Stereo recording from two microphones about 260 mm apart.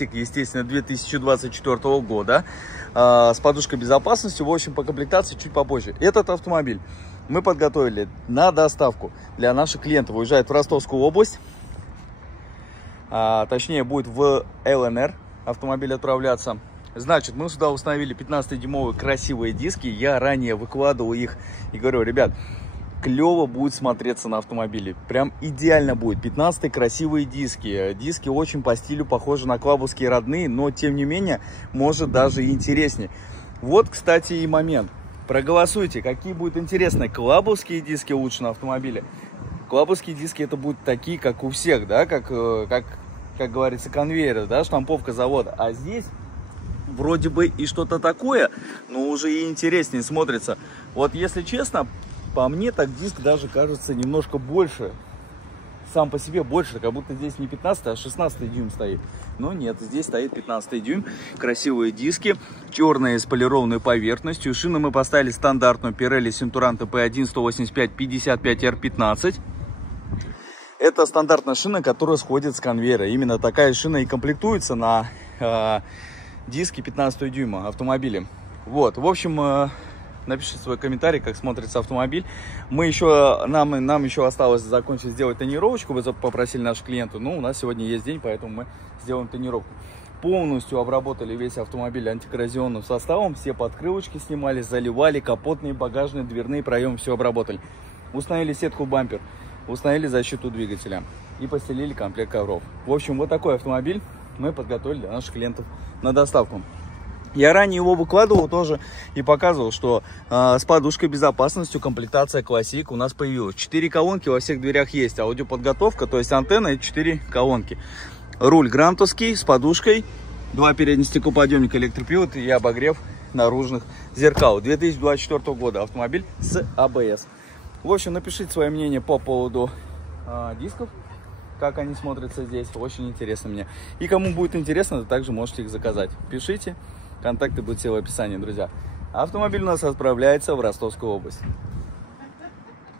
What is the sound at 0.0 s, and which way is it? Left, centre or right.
Speech, centre.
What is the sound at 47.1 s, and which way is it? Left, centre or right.
Speech, centre.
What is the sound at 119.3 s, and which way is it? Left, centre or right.
Speech, centre.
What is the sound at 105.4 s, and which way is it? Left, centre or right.
Speech, right.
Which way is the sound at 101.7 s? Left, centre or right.
Centre.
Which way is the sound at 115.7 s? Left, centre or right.
Centre.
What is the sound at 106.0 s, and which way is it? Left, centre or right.
A man's voice, centre.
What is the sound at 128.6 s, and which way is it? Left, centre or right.
Speech, centre.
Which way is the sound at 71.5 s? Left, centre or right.
Centre.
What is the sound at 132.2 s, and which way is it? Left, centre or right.
Speech, centre.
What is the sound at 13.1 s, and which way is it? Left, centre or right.
Speech, centre.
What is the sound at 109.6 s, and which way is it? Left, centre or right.
Speech, left.